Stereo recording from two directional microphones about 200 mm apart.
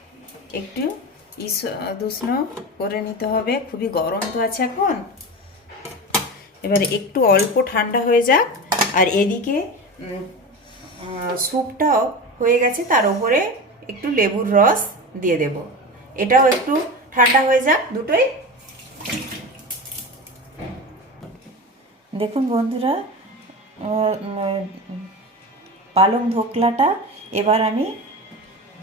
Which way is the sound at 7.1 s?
50° left (ahead or behind).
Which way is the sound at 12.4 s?
45° right (ahead or behind).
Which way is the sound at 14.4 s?
45° right (ahead or behind).